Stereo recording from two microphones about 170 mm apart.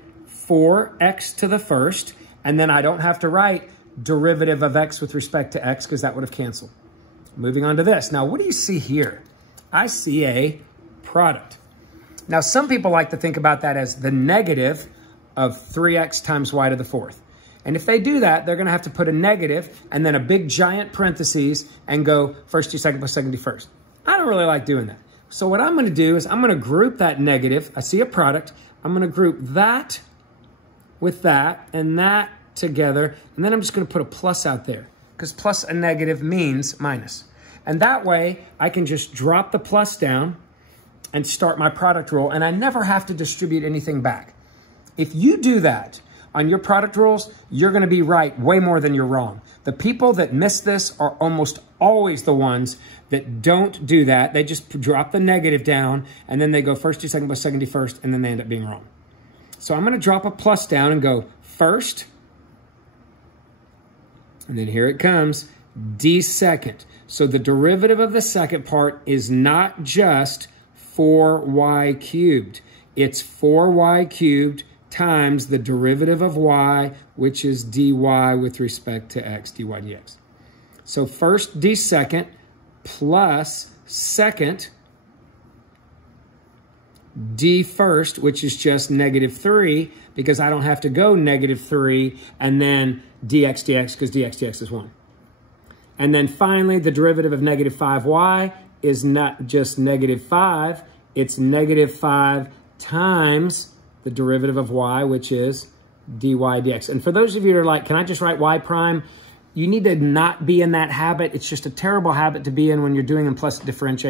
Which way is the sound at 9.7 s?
35° right (ahead or behind).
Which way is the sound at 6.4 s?
30° right (ahead or behind).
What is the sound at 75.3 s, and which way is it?
Speech, 60° right (ahead or behind).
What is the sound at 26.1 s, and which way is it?
Speech, 35° right (ahead or behind).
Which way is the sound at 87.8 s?
45° right (ahead or behind).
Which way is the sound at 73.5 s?
45° right (ahead or behind).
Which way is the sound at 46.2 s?
35° right (ahead or behind).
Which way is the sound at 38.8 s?
60° right (ahead or behind).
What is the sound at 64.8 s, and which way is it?
Speech, 55° right (ahead or behind).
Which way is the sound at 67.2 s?
45° right (ahead or behind).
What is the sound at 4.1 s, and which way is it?
Speech, 25° right (ahead or behind).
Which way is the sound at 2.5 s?
40° right (ahead or behind).